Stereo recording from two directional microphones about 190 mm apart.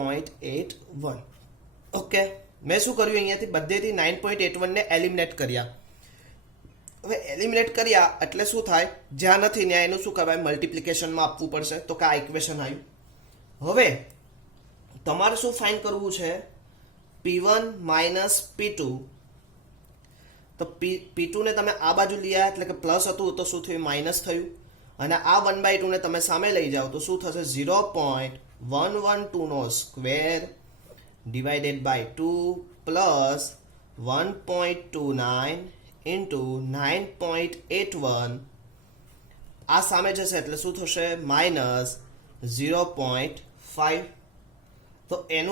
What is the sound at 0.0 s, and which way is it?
Speech, 45° right (ahead or behind).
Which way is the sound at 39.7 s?
40° right (ahead or behind).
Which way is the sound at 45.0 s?
35° right (ahead or behind).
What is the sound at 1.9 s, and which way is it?
Speech, 45° right (ahead or behind).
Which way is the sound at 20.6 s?
40° right (ahead or behind).